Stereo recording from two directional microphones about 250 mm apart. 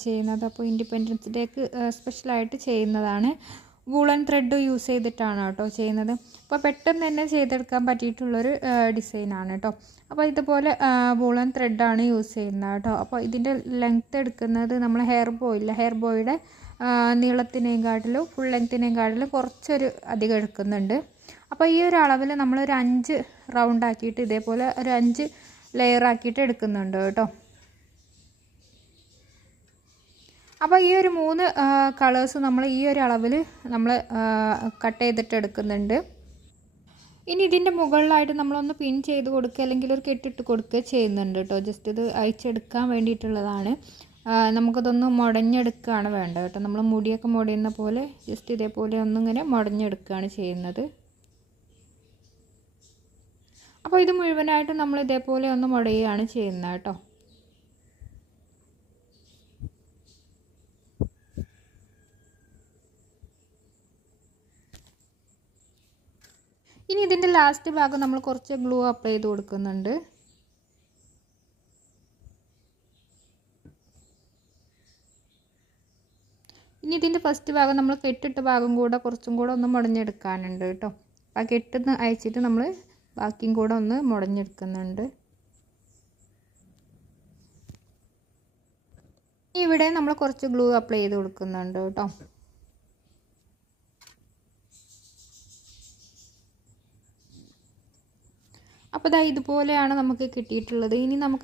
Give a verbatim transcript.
ചെയ്യുന്നത്. അപ്പോൾ ഇൻഡിപെൻഡൻസ് ഡേക്ക് സ്പെഷ്യലായിട്ട് ചെയ്യുന്നതാണ്. വൂളൻ ത്രെഡ് യൂസ് ചെയ്തിട്ടാണ് കേട്ടോ ചെയ്യുന്നത്. അപ്പോൾ പെട്ടെന്ന് തന്നെ ചെയ്തെടുക്കാൻ പറ്റിയിട്ടുള്ളൊരു ഡിസൈനാണ് കേട്ടോ. അപ്പോൾ ഇതുപോലെ വൂളൻ ത്രെഡാണ് യൂസ് ചെയ്യുന്നത് കേട്ടോ. അപ്പോൾ ഇതിൻ്റെ ലെങ്ത്ത് എടുക്കുന്നത് നമ്മൾ ഹെയർ ബോയില്ല ഹെയർ ബോയുടെ നീളത്തിനെയും കാട്ടിലും ഫുൾ ലെങ്ത്തിനെയും കാട്ടിലും കുറച്ചൊരു അധികം എടുക്കുന്നുണ്ട്. അപ്പോൾ ഈ ഒരു അളവിൽ നമ്മളൊരു അഞ്ച് റൗണ്ട് ആക്കിയിട്ട് ഇതേപോലെ ഒരു അഞ്ച് ലെയർ ആക്കിയിട്ട് എടുക്കുന്നുണ്ട് കേട്ടോ. അപ്പോൾ ഈ ഒരു മൂന്ന് കളേഴ്സ് നമ്മൾ ഈ ഒരു അളവിൽ നമ്മൾ കട്ട് ചെയ്തിട്ട് എടുക്കുന്നുണ്ട്. ഇനി ഇതിൻ്റെ മുകളിലായിട്ട് നമ്മളൊന്ന് പിൻ ചെയ്ത് കൊടുക്കുക അല്ലെങ്കിൽ ഒരു കെട്ടിട്ട് കൊടുക്കുക ചെയ്യുന്നുണ്ട് കേട്ടോ. ജസ്റ്റ് ഇത് അയച്ചെടുക്കാൻ വേണ്ടിയിട്ടുള്ളതാണ്. നമുക്കതൊന്ന് മുടഞ്ഞെടുക്കുകയാണ് വേണ്ടത് കേട്ടോ. നമ്മൾ മുടിയൊക്കെ മുടയുന്ന പോലെ ജസ്റ്റ് ഇതേപോലെ ഒന്നിങ്ങനെ മുടഞ്ഞെടുക്കുകയാണ് ചെയ്യുന്നത്. അപ്പോൾ ഇത് മുഴുവനായിട്ട് നമ്മൾ ഇതേപോലെ ഒന്ന് മുടയുകയാണ് ചെയ്യുന്നത് കേട്ടോ. ഇനി ഇതിൻ്റെ ലാസ്റ്റ് ഭാഗം നമ്മൾ കുറച്ച് ഗ്ലൂ അപ്ലൈ ചെയ്ത് കൊടുക്കുന്നുണ്ട്. ഇനി ഇതിൻ്റെ ഫസ്റ്റ് ഭാഗം നമ്മൾ കെട്ടിട്ട ഭാഗം കൂടെ കുറച്ചും കൂടെ ഒന്ന് മുടഞ്ഞെടുക്കാനുണ്ട് കേട്ടോ. ആ കെട്ടിന്ന് അയച്ചിട്ട് നമ്മൾ ബാക്കിയും കൂടെ ഒന്ന് മുടഞ്ഞെടുക്കുന്നുണ്ട്. ഇവിടെ നമ്മൾ കുറച്ച് ഗ്ലൂ അപ്ലൈ ചെയ്ത് കൊടുക്കുന്നുണ്ട് കേട്ടോ. അപ്പോൾ ഇതാ ഇതുപോലെയാണ് നമുക്ക് കിട്ടിയിട്ടുള്ളത്. ഇനി നമുക്ക്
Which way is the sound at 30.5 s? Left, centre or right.
Centre.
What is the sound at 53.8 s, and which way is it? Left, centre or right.
Speech, right.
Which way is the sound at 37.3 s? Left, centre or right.
Right.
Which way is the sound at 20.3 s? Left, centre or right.
Centre.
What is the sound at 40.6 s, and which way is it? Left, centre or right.
Speech, right.